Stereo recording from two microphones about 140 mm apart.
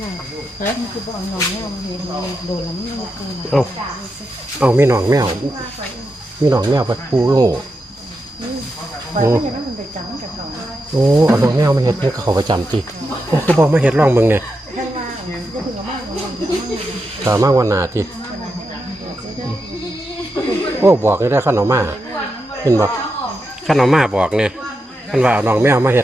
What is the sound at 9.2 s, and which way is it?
Speech, 65° right (ahead or behind).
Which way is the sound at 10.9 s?
25° right (ahead or behind).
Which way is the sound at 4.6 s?
15° right (ahead or behind).